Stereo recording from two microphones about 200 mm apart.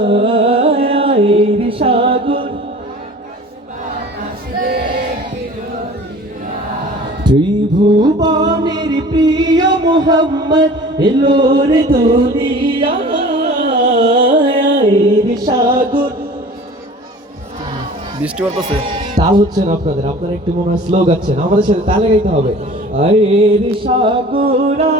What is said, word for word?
আইর সাগর ত্রিভুবনের প্রিয় মোহাম্মদ এলো রে দুনিয়ায় আইর সাগর। বৃষ্টি পড়তেছে, তাল হচ্ছে না আপনাদের, আপনারা একটু মনে হয় স্লো গাচ্ছেন, আমাদের সাথে তালে গাইতে হবে। আইর সাগর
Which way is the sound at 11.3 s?
25° right (ahead or behind).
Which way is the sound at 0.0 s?
25° right (ahead or behind).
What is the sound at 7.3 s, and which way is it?
Music, 25° right (ahead or behind).